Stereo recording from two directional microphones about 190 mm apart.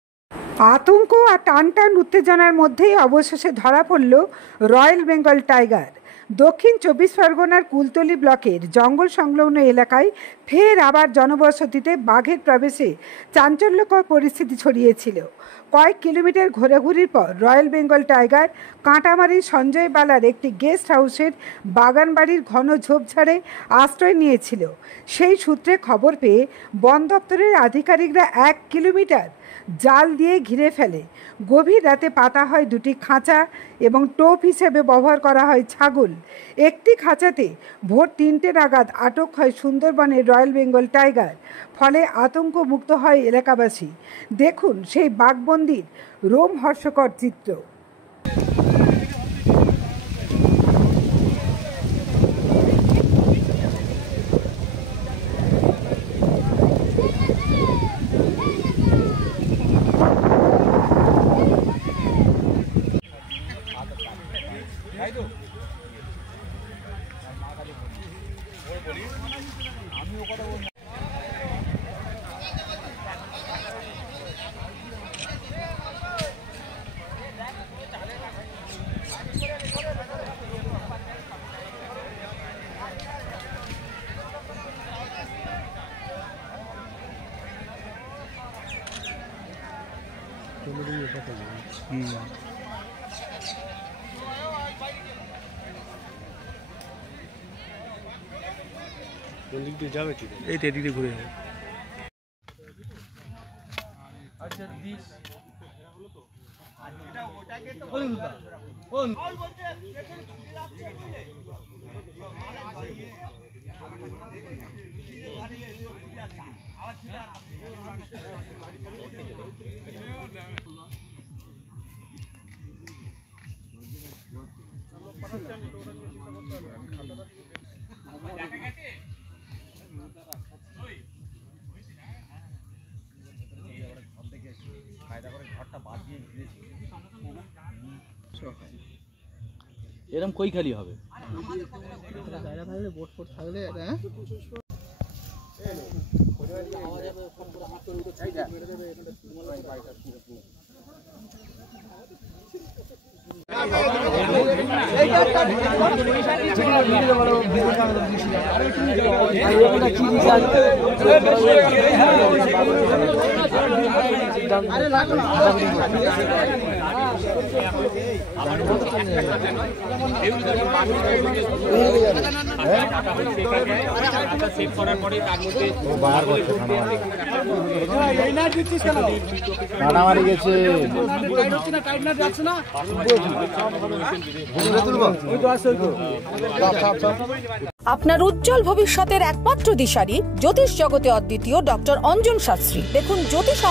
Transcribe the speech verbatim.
আতঙ্ক আর টান টান উত্তেজনার মধ্যেই অবশেষে ধরা পড়ল রয়্যাল বেঙ্গল টাইগার। দক্ষিণ চব্বিশ পরগনার কুলতলি ব্লকের জঙ্গল সংলগ্ন এলাকায় ফের আবার জনবসতিতে বাঘের প্রবেশে চাঞ্চল্যকর পরিস্থিতি ছড়িয়েছিল। কয়েক কিলোমিটার ঘোরাঘুরির পর রয়্যাল বেঙ্গল টাইগার কাঁটামারির সঞ্জয় বালার একটি গেস্ট হাউসের বাগান বাড়ির ঘন ঝোপঝাড়ে আশ্রয় নিয়েছিল। সেই সূত্রে খবর পেয়ে বন দপ্তরের আধিকারিকরা এক কিলোমিটার জাল দিয়ে ঘিরে ফেলে। গভীর রাতে পাতা হয় দুটি খাঁচা এবং টোপ হিসেবে ব্যবহার করা হয় ছাগল। একটি খাঁচাতে ভোর তিনটে নাগাদ আটক হয় সুন্দরবনের রয়্যাল বেঙ্গল টাইগার। ফলে আতঙ্ক মুক্ত হয় এলাকাবাসী। দেখুন সেই বাঘবন্দির রোমহর্ষকর চিত্র। যাবে কি এই তো এদিকে ঘুরে যাবে। আচ্ছা বিশ এটা ওটাকে তো কোন কোন বলতে এখন ছুটি যাচ্ছে বুঝলে মালা আছে আবার ছুটি আছে এরকম কই খালি হবে জায়গা থাকলে বোট ফোট থাকলে সেভ করার পরে তার মধ্যে বার করতে কাটামারি গেছে টাইট না যাচ্ছে না আপনার উজ্জ্বল ভবিষ্যতের একমাত্র দিশারি জ্যোতিষ জগতে অদ্বিতীয় ডক্টর অঞ্জন শাস্ত্রী। দেখুন জ্যোতিষ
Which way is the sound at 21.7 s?
45° right (ahead or behind).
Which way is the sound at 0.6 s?
45° right (ahead or behind).